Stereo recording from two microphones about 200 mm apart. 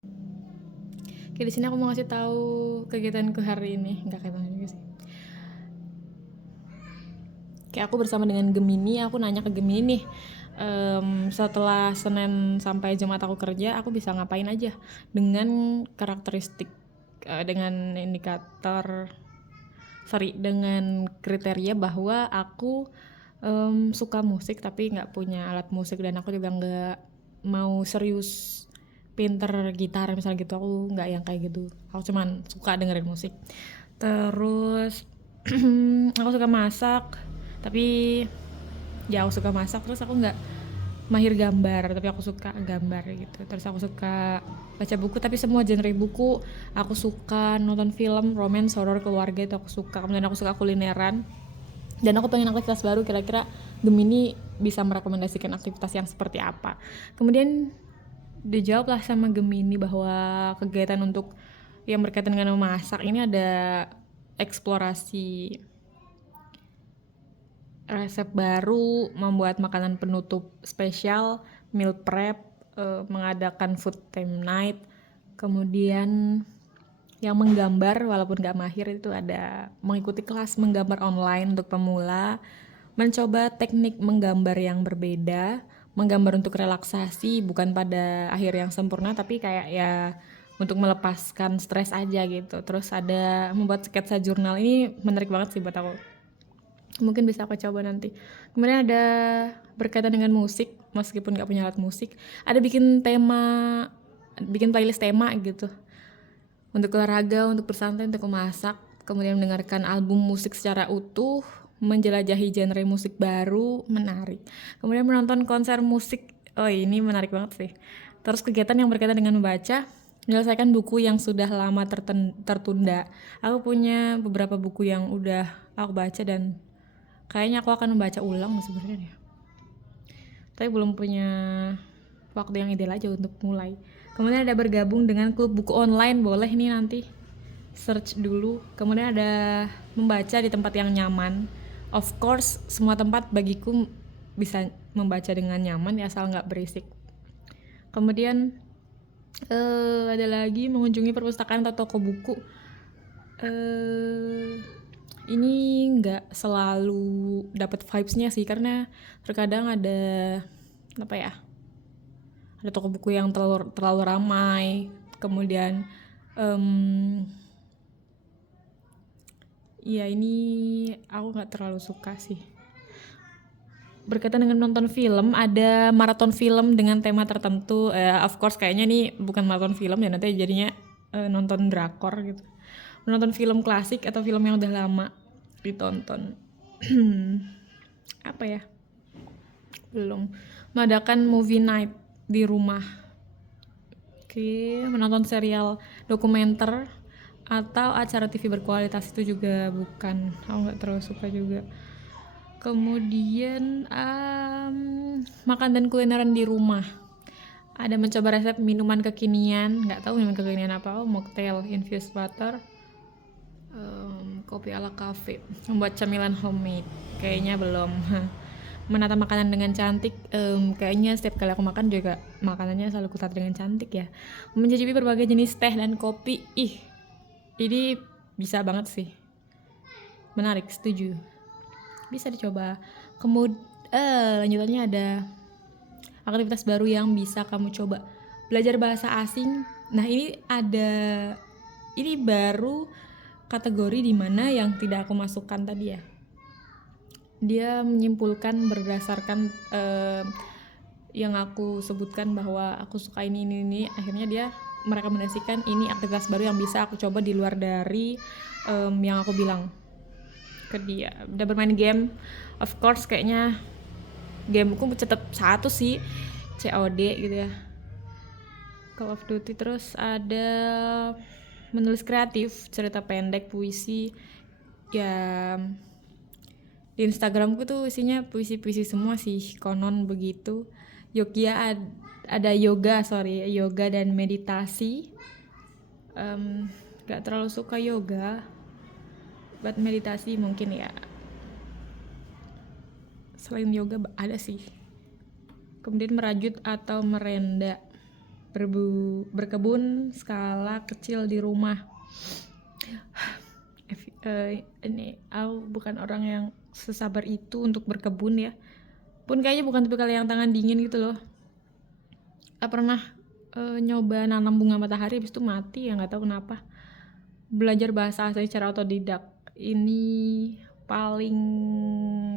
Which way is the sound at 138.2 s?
50° right (ahead or behind).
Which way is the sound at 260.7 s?
45° right (ahead or behind).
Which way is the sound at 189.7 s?
45° right (ahead or behind).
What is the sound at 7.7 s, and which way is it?
A woman's voice, 30° right (ahead or behind).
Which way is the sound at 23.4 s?
45° right (ahead or behind).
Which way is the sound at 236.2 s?
45° right (ahead or behind).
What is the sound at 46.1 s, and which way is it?
A woman's voice, 45° right (ahead or behind).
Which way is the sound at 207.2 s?
45° right (ahead or behind).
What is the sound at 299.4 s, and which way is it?
A woman's voice, 55° right (ahead or behind).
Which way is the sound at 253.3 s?
40° right (ahead or behind).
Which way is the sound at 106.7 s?
50° right (ahead or behind).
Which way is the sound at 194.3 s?
50° right (ahead or behind).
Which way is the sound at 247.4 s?
40° right (ahead or behind).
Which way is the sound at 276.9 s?
45° right (ahead or behind).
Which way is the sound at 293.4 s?
50° right (ahead or behind).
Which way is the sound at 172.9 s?
50° right (ahead or behind).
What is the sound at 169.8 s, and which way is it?
A woman's voice, 45° right (ahead or behind).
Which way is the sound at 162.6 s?
50° right (ahead or behind).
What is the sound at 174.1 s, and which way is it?
A woman's voice, 50° right (ahead or behind).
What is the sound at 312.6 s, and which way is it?
A woman's voice, 50° right (ahead or behind).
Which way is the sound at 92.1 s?
45° right (ahead or behind).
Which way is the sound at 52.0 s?
30° right (ahead or behind).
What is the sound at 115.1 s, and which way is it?
Speech, 55° right (ahead or behind).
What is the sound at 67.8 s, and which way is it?
A woman's voice, 45° right (ahead or behind).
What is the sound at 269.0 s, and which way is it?
Speech, 50° right (ahead or behind).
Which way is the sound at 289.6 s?
50° right (ahead or behind).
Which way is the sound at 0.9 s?
40° right (ahead or behind).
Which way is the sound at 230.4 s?
45° right (ahead or behind).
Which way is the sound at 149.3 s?
50° right (ahead or behind).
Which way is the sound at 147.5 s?
50° right (ahead or behind).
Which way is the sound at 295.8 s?
55° right (ahead or behind).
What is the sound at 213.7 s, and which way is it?
A woman's voice, 45° right (ahead or behind).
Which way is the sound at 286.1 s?
50° right (ahead or behind).